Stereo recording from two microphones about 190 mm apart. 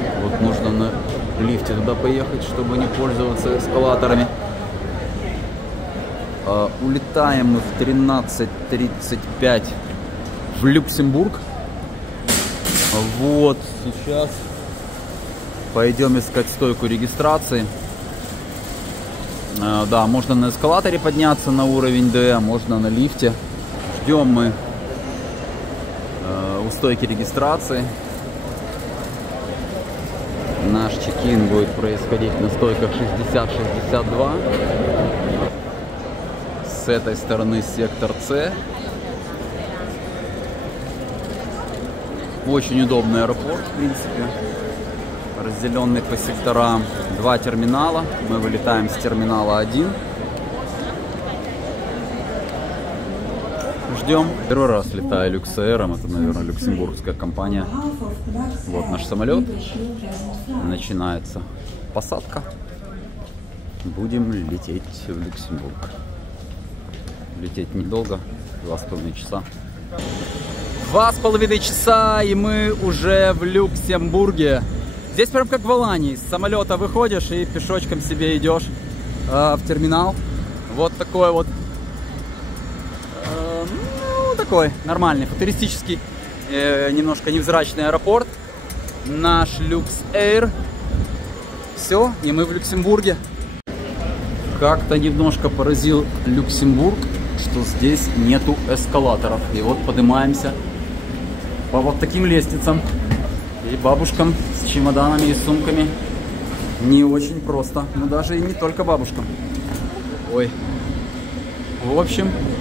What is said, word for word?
Вот нужно на лифте туда поехать, чтобы не пользоваться эскалаторами. А, улетаем мы в тринадцать тридцать пять в Люксембург. Вот, сейчас пойдем искать стойку регистрации. А, да, можно на эскалаторе подняться на уровень Д, можно на лифте. Ждем мы а, у стойки регистрации. Наш чек-ин будет происходить на стойках шестьдесят шестьдесят два. С этой стороны сектор С. Очень удобный аэропорт, в принципе, разделенный по секторам. Два терминала. Мы вылетаем с терминала один. Ждем. Первый раз летаю Люксаэром. Это, наверное, люксембургская компания. Вот наш самолет. Начинается посадка. Будем лететь в Люксембург. Лететь недолго. Два с половиной часа. Два с половиной часа, и мы уже в Люксембурге. Здесь прям как в Алании. С самолета выходишь и пешочком себе идешь э, в терминал. Вот такой вот. Э, ну, такой нормальный, футуристический, э, немножко невзрачный аэропорт. Наш Люксэйр. Все, и мы в Люксембурге. Как-то немножко поразил Люксембург, что здесь нету эскалаторов. И вот поднимаемся по вот таким лестницам. И бабушкам с чемоданами и сумками не очень просто. Но даже и не только бабушкам. Ой. В общем...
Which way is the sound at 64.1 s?
15° left (ahead or behind).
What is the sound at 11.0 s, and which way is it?
Speech, 20° left (ahead or behind).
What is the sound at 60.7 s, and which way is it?
Speech, 10° left (ahead or behind).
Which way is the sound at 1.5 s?
Centre (ahead or behind).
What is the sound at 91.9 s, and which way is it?
Speech, 20° left (ahead or behind).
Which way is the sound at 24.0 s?
10° left (ahead or behind).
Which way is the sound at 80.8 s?
5° left (ahead or behind).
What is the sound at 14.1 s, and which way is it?
Speech, 30° left (ahead or behind).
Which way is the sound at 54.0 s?
10° left (ahead or behind).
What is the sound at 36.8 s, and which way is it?
Speech, centre (ahead or behind).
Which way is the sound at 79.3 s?
15° left (ahead or behind).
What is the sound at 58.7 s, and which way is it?
Speech, 5° left (ahead or behind).